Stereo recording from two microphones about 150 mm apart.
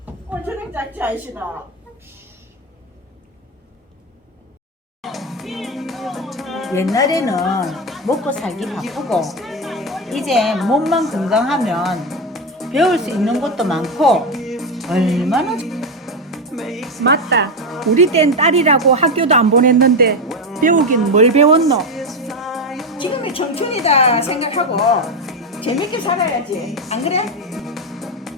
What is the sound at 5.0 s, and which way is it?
Music, centre (ahead or behind).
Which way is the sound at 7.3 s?
Centre (ahead or behind).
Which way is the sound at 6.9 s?
20° left (ahead or behind).